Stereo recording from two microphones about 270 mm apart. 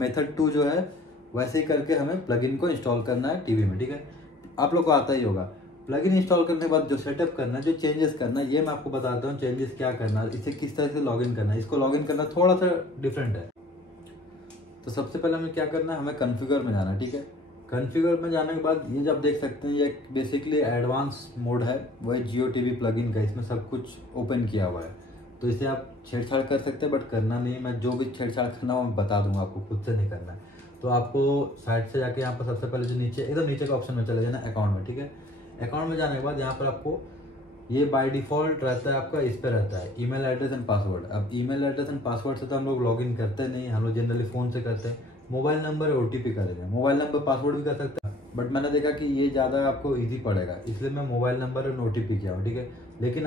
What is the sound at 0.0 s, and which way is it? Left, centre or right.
A man's voice, centre.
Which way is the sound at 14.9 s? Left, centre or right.
Centre.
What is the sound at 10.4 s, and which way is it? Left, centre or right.
A man's voice, centre.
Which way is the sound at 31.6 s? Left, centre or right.
Centre.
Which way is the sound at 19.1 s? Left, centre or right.
Centre.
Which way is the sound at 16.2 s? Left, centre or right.
Centre.